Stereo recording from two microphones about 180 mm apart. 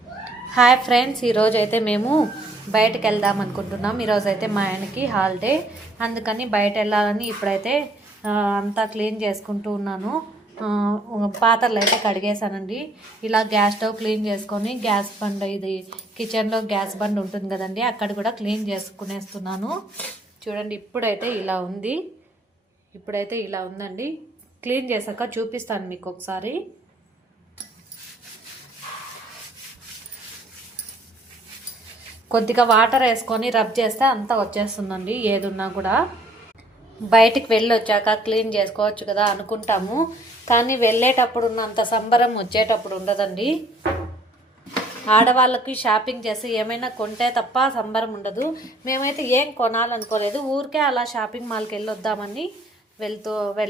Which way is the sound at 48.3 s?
15° left (ahead or behind).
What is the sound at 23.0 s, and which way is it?
A woman's voice, 15° right (ahead or behind).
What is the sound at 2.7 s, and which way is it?
A woman's voice, 5° right (ahead or behind).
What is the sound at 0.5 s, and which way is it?
A woman's voice, centre (ahead or behind).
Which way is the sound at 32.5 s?
5° right (ahead or behind).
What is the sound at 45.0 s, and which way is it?
A woman's voice, 10° left (ahead or behind).